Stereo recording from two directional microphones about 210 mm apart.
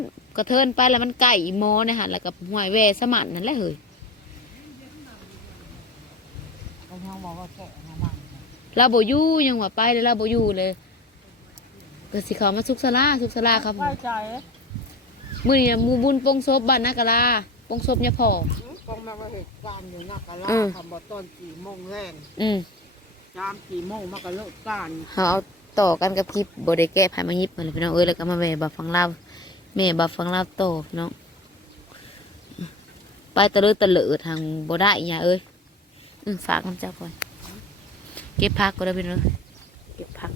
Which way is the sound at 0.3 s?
40° left (ahead or behind).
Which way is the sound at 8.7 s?
40° left (ahead or behind).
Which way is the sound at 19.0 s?
20° left (ahead or behind).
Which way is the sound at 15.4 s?
45° left (ahead or behind).